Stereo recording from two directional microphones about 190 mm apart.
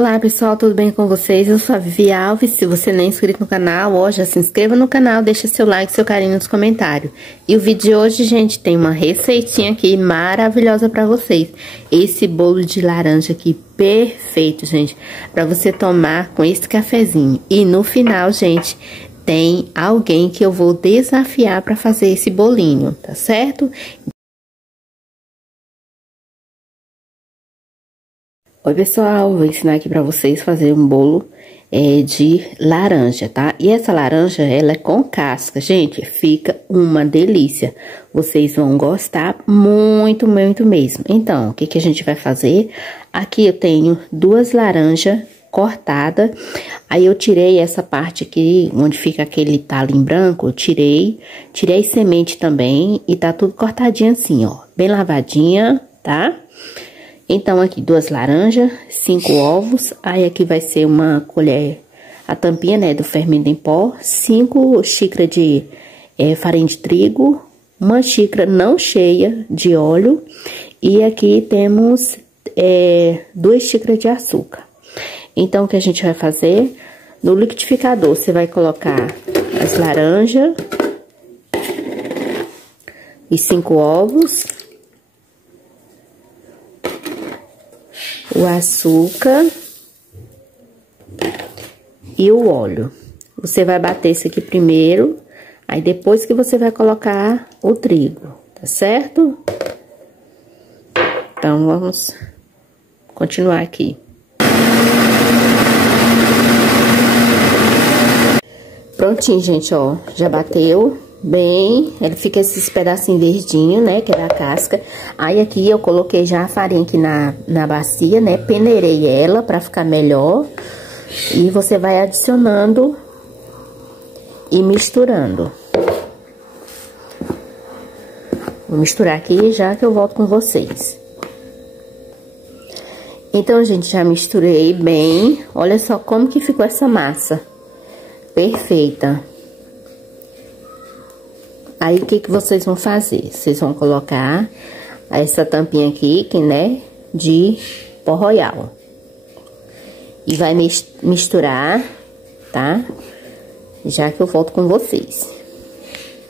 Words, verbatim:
Olá pessoal, tudo bem com vocês? Eu sou a Vivi Alves. Se você não é inscrito no canal, ó, já se inscreva no canal, deixa seu like, seu carinho nos comentários. E o vídeo de hoje, gente, tem uma receitinha aqui maravilhosa pra vocês. Esse bolo de laranja aqui, perfeito, gente, pra você tomar com esse cafezinho. E no final, gente, tem alguém que eu vou desafiar pra fazer esse bolinho, tá certo? Oi pessoal, vou ensinar aqui pra vocês fazer um bolo é, de laranja, tá? E essa laranja, ela é com casca, gente, fica uma delícia. Vocês vão gostar muito, muito mesmo. Então, o que que a gente vai fazer? Aqui eu tenho duas laranjas cortadas, aí eu tirei essa parte aqui, onde fica aquele talinho branco, eu tirei, tirei semente também, e tá tudo cortadinho assim, ó, bem lavadinha, tá? Então, aqui, duas laranjas, cinco ovos, aí aqui vai ser uma colher, a tampinha, né, do fermento em pó, cinco xícaras de é, farinha de trigo, uma xícara não cheia de óleo, e aqui temos é, duas xícaras de açúcar. Então, o que a gente vai fazer? No liquidificador, você vai colocar as laranjas, e cinco ovos, o açúcar e o óleo. Você vai bater isso aqui primeiro, aí depois que você vai colocar o trigo, tá certo? Então, vamos continuar aqui. Prontinho, gente, ó, já bateu bem, ele fica esses pedacinhos verdinhos, né, que é da casca. Aí aqui eu coloquei já a farinha aqui na, na bacia, né, peneirei ela pra ficar melhor. E você vai adicionando e misturando. Vou misturar aqui já que eu volto com vocês. Então, gente, já misturei bem. Olha só como que ficou essa massa. Perfeita. Aí, o que que vocês vão fazer? Vocês vão colocar essa tampinha aqui, que, né, de pó royal. E vai misturar, tá? Já que eu volto com vocês.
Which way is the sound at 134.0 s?
10° right (ahead or behind).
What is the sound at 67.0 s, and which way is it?
Speech, 10° right (ahead or behind).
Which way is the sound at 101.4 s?
10° right (ahead or behind).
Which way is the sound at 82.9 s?
15° right (ahead or behind).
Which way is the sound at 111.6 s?
15° right (ahead or behind).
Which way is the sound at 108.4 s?
20° right (ahead or behind).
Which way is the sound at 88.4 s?
15° right (ahead or behind).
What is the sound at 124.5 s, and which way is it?
A woman's voice, 15° right (ahead or behind).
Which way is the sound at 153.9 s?
15° right (ahead or behind).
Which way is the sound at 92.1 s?
10° right (ahead or behind).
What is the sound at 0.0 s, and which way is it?
A woman's voice, 10° right (ahead or behind).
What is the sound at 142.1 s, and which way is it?
Speech, 15° right (ahead or behind).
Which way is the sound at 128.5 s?
5° right (ahead or behind).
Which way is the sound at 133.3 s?
15° right (ahead or behind).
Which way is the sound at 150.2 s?
20° right (ahead or behind).